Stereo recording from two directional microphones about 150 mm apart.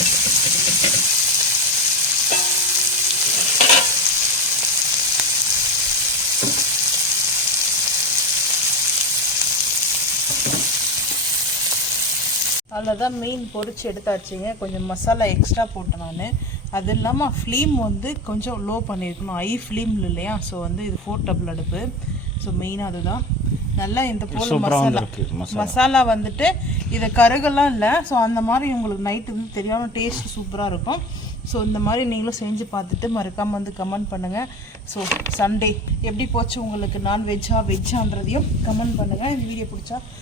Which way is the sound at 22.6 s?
15° left (ahead or behind).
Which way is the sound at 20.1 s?
10° left (ahead or behind).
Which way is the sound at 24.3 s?
5° left (ahead or behind).